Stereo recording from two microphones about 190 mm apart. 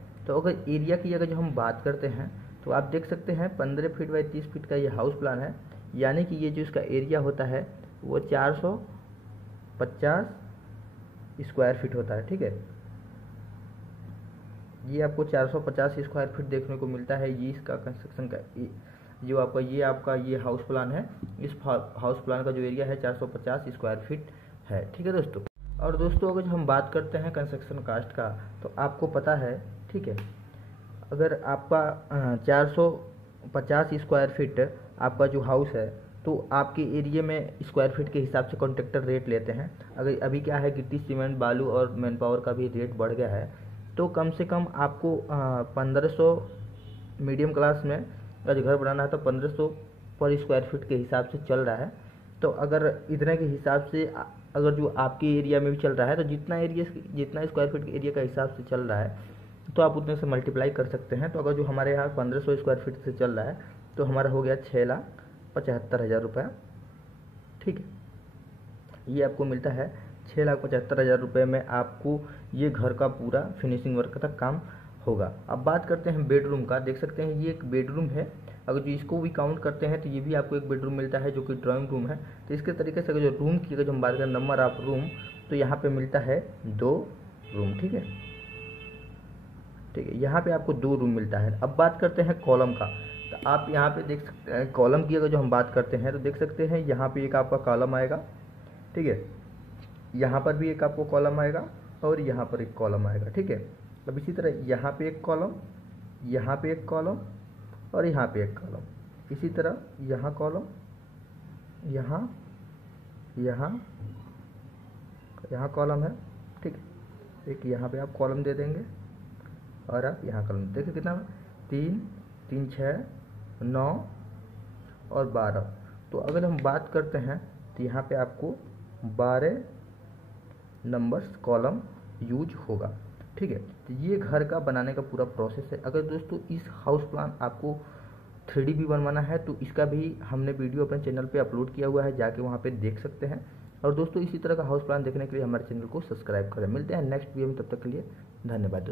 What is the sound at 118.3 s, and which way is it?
Speech, centre (ahead or behind).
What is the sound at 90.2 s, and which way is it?
A man's voice, centre (ahead or behind).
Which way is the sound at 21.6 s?
20° right (ahead or behind).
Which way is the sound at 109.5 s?
5° right (ahead or behind).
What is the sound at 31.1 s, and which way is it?
Speech, 5° right (ahead or behind).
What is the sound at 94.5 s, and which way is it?
A man's voice, 5° right (ahead or behind).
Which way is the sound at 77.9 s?
10° right (ahead or behind).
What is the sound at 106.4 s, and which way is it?
Speech, 5° left (ahead or behind).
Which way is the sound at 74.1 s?
10° left (ahead or behind).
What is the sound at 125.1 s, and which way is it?
Speech, 10° right (ahead or behind).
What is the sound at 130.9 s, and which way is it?
A man's voice, 5° right (ahead or behind).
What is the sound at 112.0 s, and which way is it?
Speech, 5° right (ahead or behind).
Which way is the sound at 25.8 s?
15° right (ahead or behind).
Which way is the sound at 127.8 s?
5° left (ahead or behind).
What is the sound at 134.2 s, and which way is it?
A man's voice, 10° right (ahead or behind).